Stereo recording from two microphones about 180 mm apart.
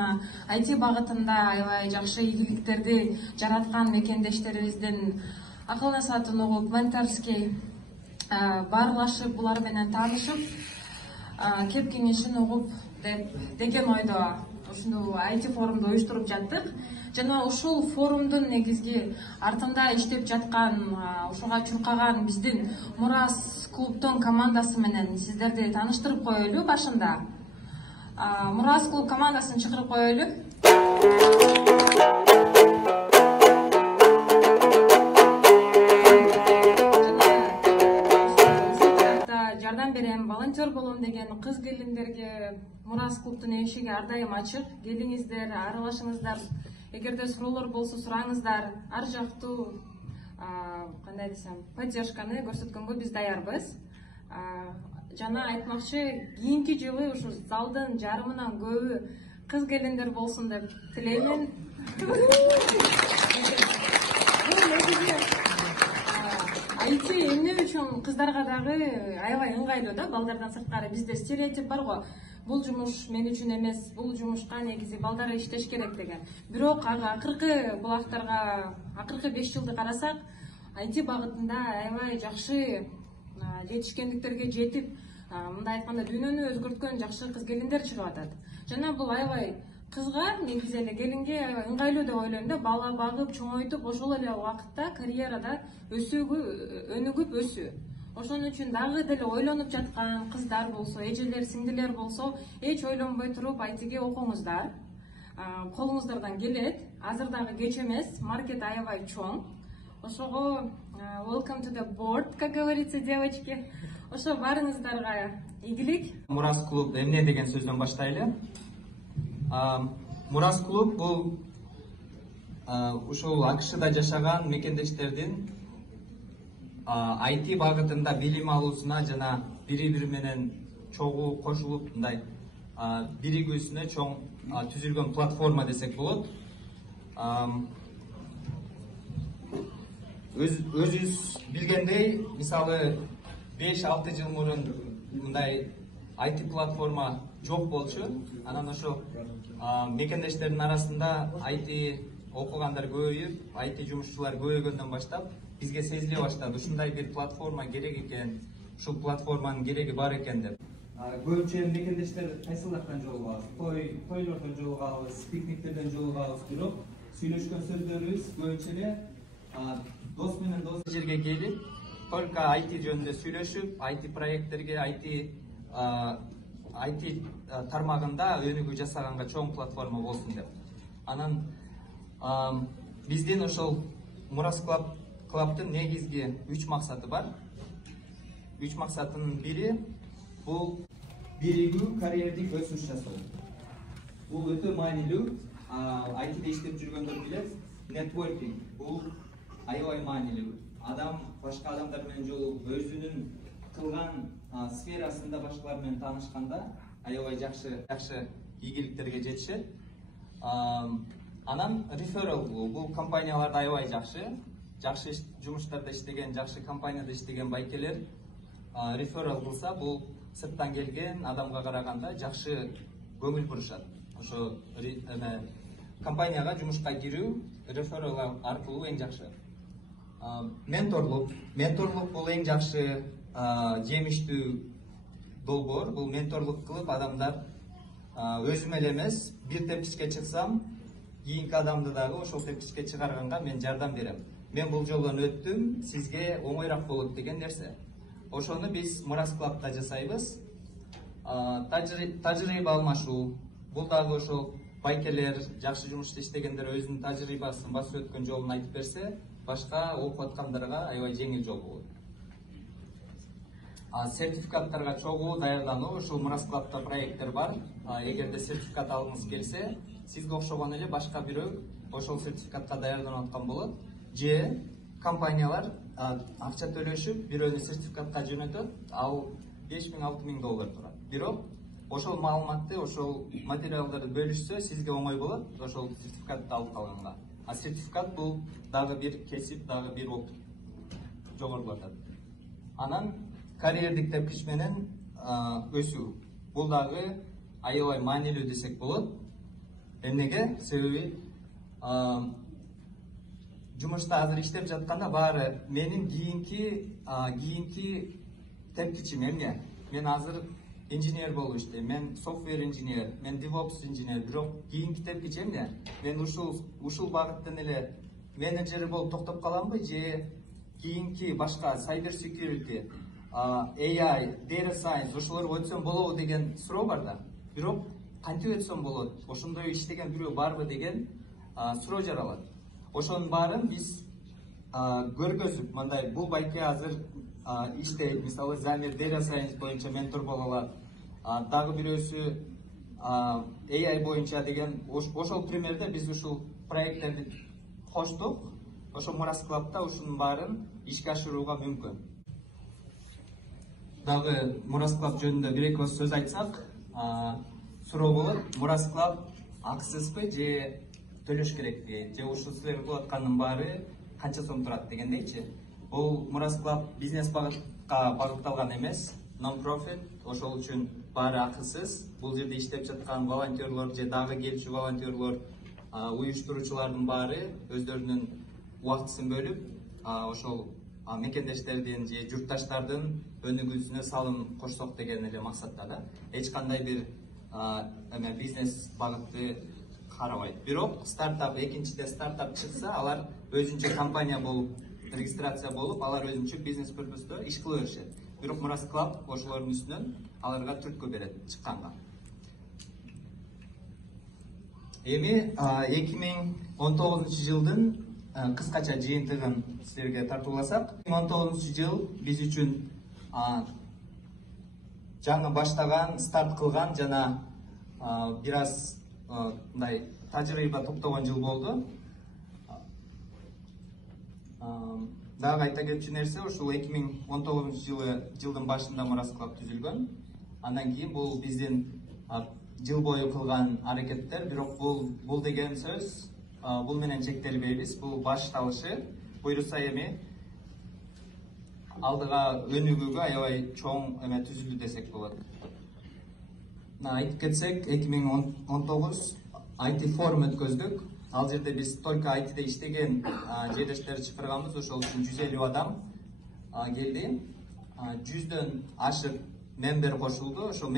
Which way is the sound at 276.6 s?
20° left (ahead or behind).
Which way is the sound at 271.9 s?
25° left (ahead or behind).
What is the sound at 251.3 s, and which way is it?
A man's voice, 20° left (ahead or behind).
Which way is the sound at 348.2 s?
25° left (ahead or behind).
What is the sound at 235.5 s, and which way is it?
A man's voice, 25° left (ahead or behind).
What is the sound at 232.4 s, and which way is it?
A man's voice, 25° left (ahead or behind).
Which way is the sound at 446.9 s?
20° left (ahead or behind).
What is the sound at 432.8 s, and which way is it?
A man's voice, 20° left (ahead or behind).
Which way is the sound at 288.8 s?
25° left (ahead or behind).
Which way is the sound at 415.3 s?
20° left (ahead or behind).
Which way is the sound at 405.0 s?
20° left (ahead or behind).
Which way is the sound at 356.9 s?
15° left (ahead or behind).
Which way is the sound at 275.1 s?
25° left (ahead or behind).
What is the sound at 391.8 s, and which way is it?
A man's voice, 20° left (ahead or behind).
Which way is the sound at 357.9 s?
15° left (ahead or behind).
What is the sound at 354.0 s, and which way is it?
A man's voice, 15° left (ahead or behind).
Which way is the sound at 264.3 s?
25° left (ahead or behind).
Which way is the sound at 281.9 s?
25° left (ahead or behind).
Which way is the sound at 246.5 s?
20° left (ahead or behind).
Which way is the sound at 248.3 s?
25° left (ahead or behind).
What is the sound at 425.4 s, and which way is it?
A man's voice, 20° left (ahead or behind).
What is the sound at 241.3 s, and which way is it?
A man's voice, 25° left (ahead or behind).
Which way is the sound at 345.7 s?
25° left (ahead or behind).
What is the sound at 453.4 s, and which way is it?
A man's voice, 20° left (ahead or behind).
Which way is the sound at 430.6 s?
20° left (ahead or behind).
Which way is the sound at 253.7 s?
25° left (ahead or behind).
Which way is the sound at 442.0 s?
25° left (ahead or behind).